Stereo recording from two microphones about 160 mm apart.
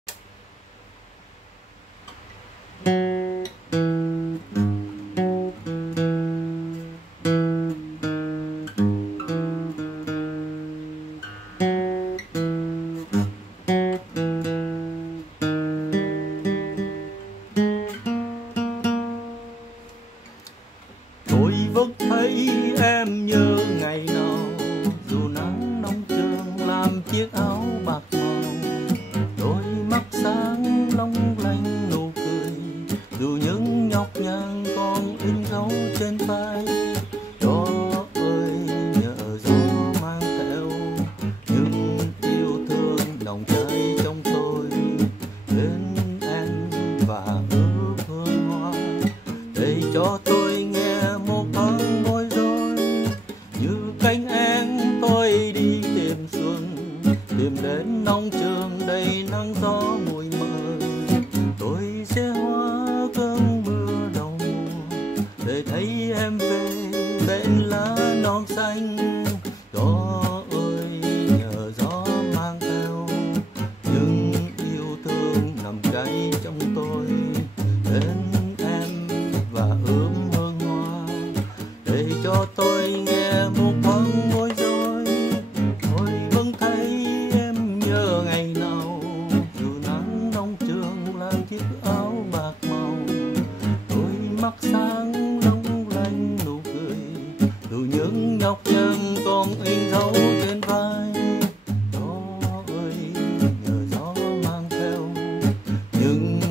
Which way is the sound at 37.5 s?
20° left (ahead or behind).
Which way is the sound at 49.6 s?
20° left (ahead or behind).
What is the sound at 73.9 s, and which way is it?
Music, 15° left (ahead or behind).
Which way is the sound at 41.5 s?
20° left (ahead or behind).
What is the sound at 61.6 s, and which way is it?
Music, 20° left (ahead or behind).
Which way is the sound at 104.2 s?
15° left (ahead or behind).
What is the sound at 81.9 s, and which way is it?
Music, 20° left (ahead or behind).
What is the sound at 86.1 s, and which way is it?
Music, 20° left (ahead or behind).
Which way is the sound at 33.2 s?
15° left (ahead or behind).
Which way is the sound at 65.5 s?
20° left (ahead or behind).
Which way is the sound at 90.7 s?
20° left (ahead or behind).